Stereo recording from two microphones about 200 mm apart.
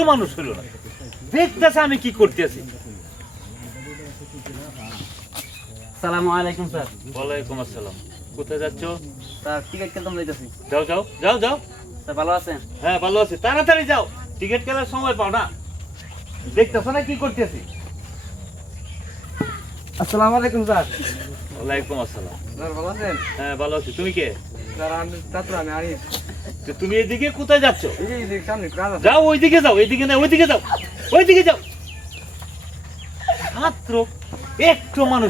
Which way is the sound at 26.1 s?
25° left (ahead or behind).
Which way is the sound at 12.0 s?
10° right (ahead or behind).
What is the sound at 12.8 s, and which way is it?
Speech, centre (ahead or behind).